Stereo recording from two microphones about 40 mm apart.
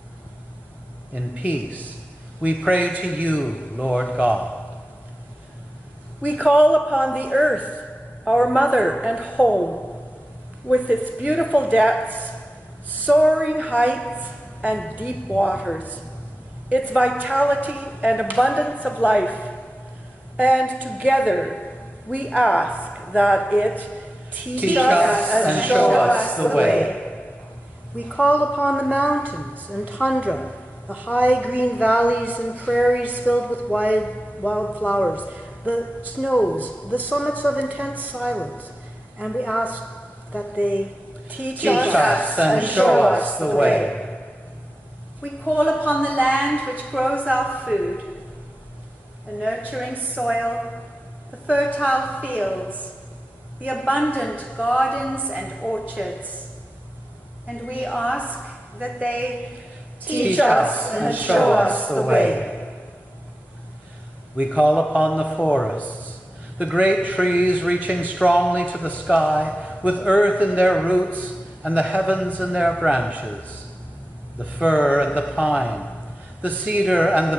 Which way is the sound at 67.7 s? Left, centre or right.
Right.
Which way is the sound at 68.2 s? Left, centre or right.
Left.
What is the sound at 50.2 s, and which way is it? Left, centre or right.
A woman's voice, centre.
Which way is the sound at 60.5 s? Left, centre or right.
Left.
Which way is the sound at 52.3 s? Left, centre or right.
Left.